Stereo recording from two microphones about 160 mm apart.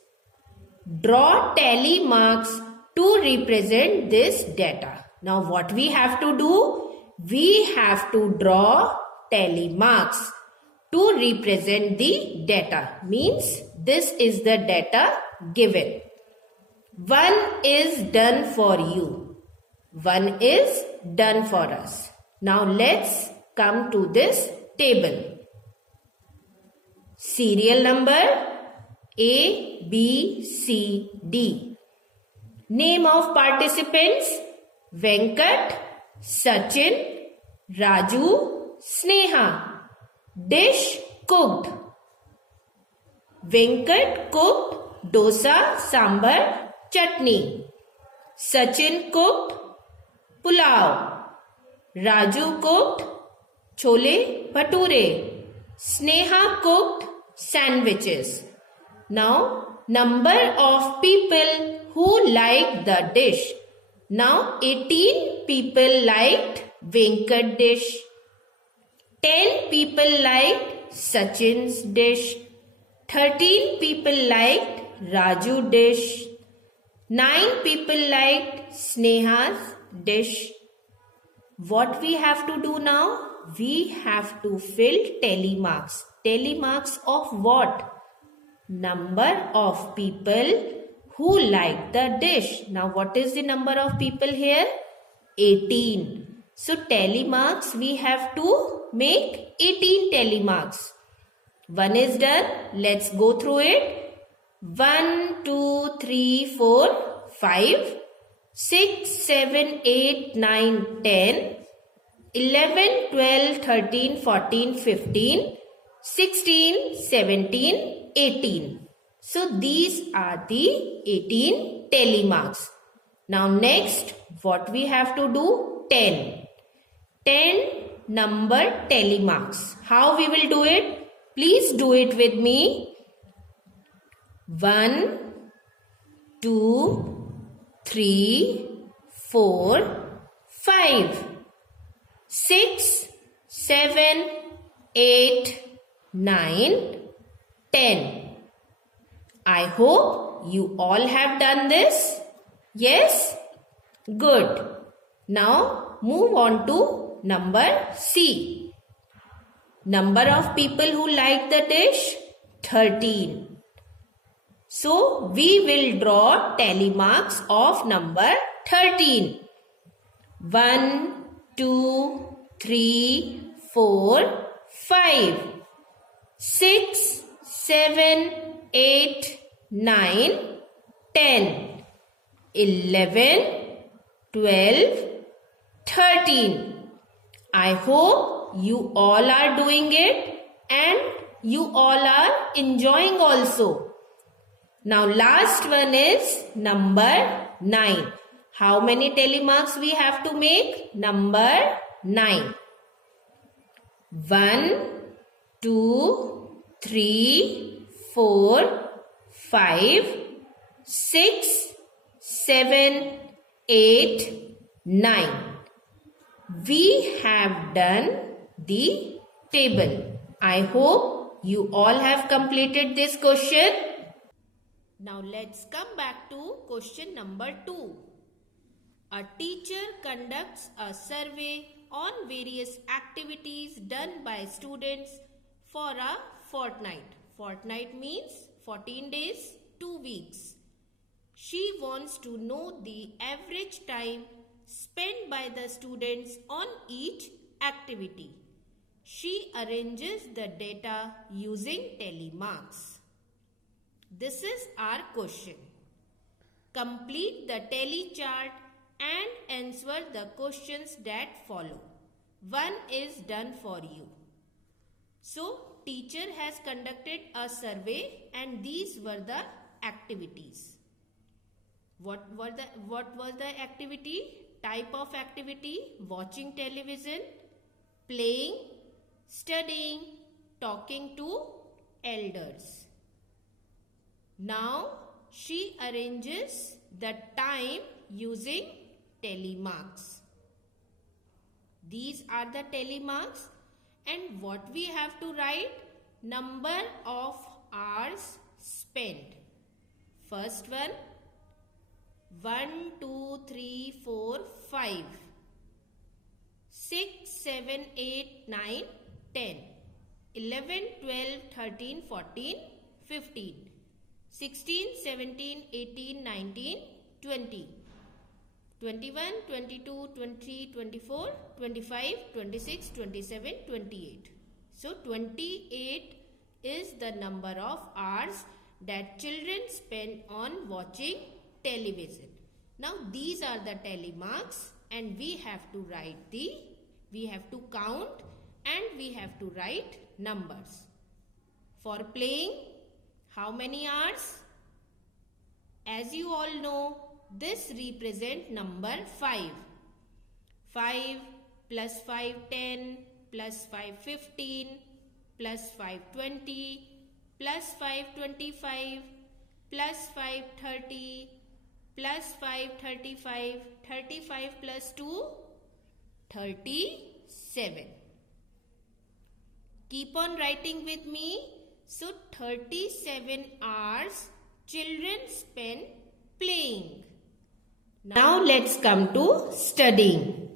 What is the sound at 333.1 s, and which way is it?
A woman's voice, 45° left (ahead or behind).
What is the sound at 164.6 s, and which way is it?
A woman's voice, 55° left (ahead or behind).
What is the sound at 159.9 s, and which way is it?
A woman's voice, 55° left (ahead or behind).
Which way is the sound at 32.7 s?
55° left (ahead or behind).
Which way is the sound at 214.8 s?
60° left (ahead or behind).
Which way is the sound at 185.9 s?
60° left (ahead or behind).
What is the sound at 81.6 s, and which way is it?
A woman's voice, 55° left (ahead or behind).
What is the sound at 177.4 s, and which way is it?
Music, 60° left (ahead or behind).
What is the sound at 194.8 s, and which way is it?
A woman's voice, 55° left (ahead or behind).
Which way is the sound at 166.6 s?
55° left (ahead or behind).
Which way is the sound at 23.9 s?
55° left (ahead or behind).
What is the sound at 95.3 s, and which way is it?
A woman's voice, 55° left (ahead or behind).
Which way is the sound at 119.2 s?
55° left (ahead or behind).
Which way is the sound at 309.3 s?
50° left (ahead or behind).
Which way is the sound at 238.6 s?
45° left (ahead or behind).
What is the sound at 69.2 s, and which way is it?
A woman's voice, 55° left (ahead or behind).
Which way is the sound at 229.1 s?
45° left (ahead or behind).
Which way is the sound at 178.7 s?
60° left (ahead or behind).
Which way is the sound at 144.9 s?
60° left (ahead or behind).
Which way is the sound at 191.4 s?
50° left (ahead or behind).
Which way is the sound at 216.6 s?
60° left (ahead or behind).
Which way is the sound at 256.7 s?
45° left (ahead or behind).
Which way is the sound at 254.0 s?
45° left (ahead or behind).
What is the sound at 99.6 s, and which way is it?
A woman's voice, 55° left (ahead or behind).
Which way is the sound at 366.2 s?
50° left (ahead or behind).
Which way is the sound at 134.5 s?
60° left (ahead or behind).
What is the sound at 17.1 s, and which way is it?
A woman's voice, 55° left (ahead or behind).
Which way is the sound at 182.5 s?
60° left (ahead or behind).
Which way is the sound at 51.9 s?
55° left (ahead or behind).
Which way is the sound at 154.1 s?
55° left (ahead or behind).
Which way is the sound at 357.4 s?
50° left (ahead or behind).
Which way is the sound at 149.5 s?
55° left (ahead or behind).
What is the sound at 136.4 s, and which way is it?
A woman's voice, 60° left (ahead or behind).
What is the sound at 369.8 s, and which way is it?
A woman's voice, 50° left (ahead or behind).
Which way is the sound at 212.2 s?
60° left (ahead or behind).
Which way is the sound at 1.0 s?
55° left (ahead or behind).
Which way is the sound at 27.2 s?
55° left (ahead or behind).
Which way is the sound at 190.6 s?
55° left (ahead or behind).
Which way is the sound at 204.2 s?
60° left (ahead or behind).